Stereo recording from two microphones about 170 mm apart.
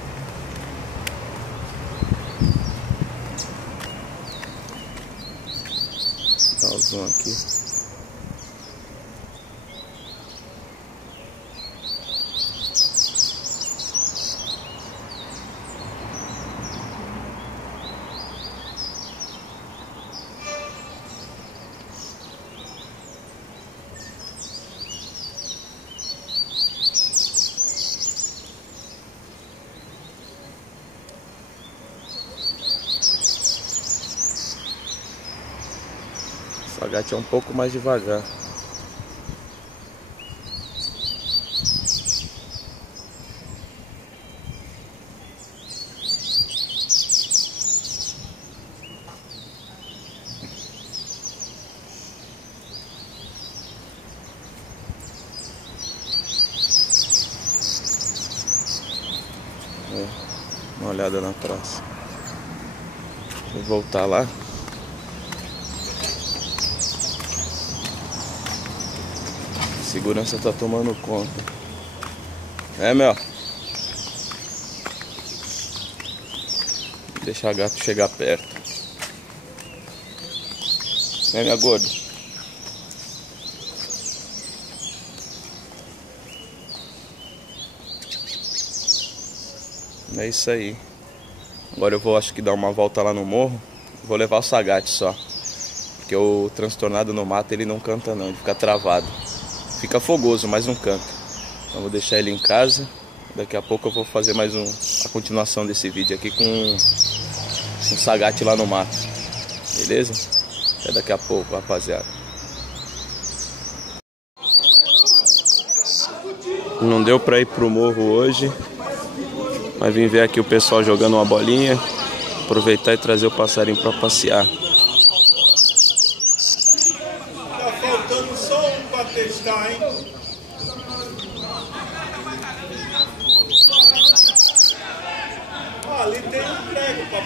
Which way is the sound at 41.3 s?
25° right (ahead or behind).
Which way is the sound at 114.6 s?
20° right (ahead or behind).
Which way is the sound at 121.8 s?
20° right (ahead or behind).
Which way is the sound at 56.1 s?
30° right (ahead or behind).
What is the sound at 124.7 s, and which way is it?
Bird, 15° right (ahead or behind).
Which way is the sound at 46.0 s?
25° right (ahead or behind).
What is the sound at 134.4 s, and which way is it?
Chirp, 10° right (ahead or behind).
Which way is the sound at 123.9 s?
Centre (ahead or behind).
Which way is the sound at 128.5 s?
55° right (ahead or behind).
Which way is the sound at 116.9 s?
Centre (ahead or behind).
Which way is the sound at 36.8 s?
5° left (ahead or behind).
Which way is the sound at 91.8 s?
5° right (ahead or behind).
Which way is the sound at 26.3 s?
30° right (ahead or behind).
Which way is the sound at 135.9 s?
55° right (ahead or behind).